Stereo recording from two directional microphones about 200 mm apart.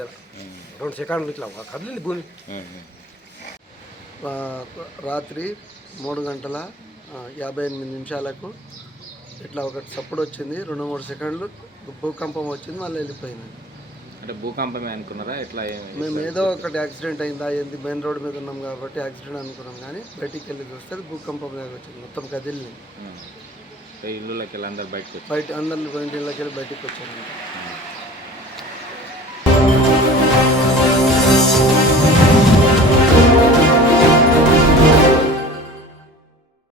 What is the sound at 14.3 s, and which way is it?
A man's voice, 50° right (ahead or behind).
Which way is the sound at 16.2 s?
5° left (ahead or behind).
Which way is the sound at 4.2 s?
10° left (ahead or behind).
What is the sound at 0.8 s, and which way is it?
Speech, 10° left (ahead or behind).